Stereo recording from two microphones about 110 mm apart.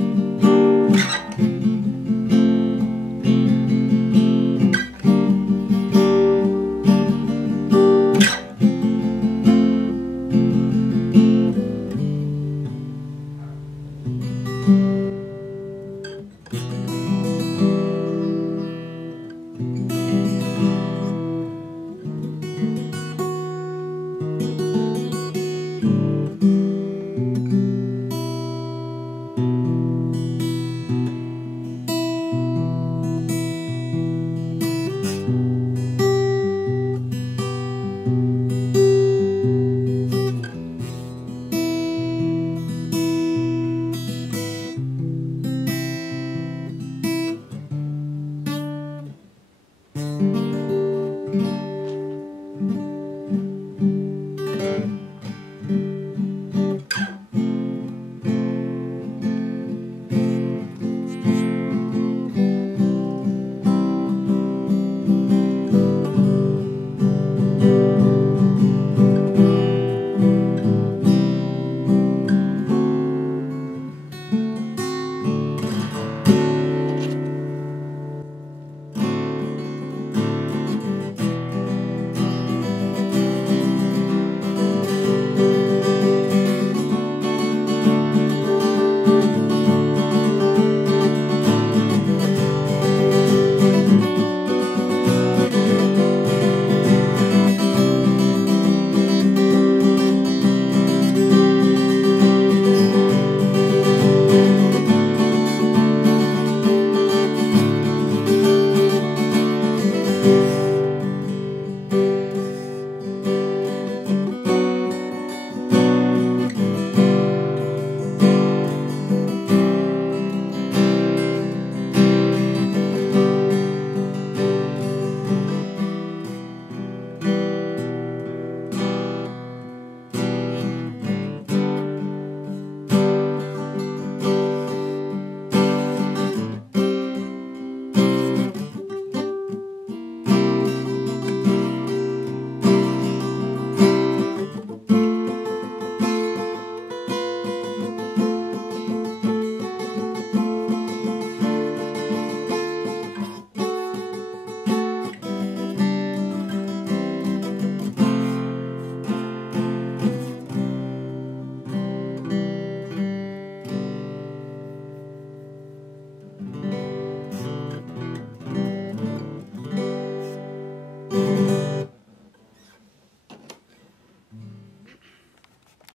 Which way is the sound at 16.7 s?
20° right (ahead or behind).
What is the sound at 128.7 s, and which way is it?
Music, 15° right (ahead or behind).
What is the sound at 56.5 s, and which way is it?
Guitar, 15° right (ahead or behind).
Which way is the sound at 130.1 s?
20° right (ahead or behind).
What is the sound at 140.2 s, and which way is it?
Music, 15° right (ahead or behind).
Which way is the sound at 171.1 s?
20° right (ahead or behind).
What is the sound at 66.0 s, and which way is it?
Music, 15° right (ahead or behind).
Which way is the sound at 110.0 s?
15° right (ahead or behind).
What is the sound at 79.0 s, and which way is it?
Music, 15° right (ahead or behind).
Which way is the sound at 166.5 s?
15° right (ahead or behind).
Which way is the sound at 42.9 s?
20° right (ahead or behind).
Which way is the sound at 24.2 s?
15° right (ahead or behind).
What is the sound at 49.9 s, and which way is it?
Music, 20° right (ahead or behind).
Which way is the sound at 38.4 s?
15° right (ahead or behind).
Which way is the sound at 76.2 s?
15° right (ahead or behind).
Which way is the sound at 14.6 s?
15° right (ahead or behind).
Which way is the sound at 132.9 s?
20° right (ahead or behind).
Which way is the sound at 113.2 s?
20° right (ahead or behind).